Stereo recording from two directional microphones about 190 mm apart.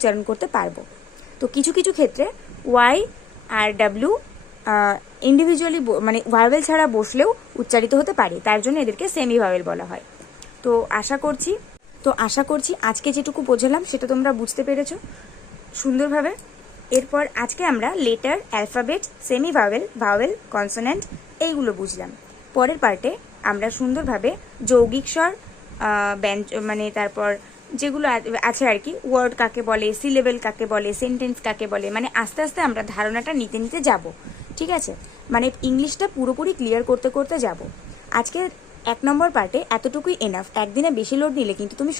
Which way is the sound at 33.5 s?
15° left (ahead or behind).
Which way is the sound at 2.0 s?
15° left (ahead or behind).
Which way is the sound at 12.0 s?
25° left (ahead or behind).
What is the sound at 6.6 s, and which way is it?
Speech, 10° left (ahead or behind).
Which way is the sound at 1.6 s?
30° left (ahead or behind).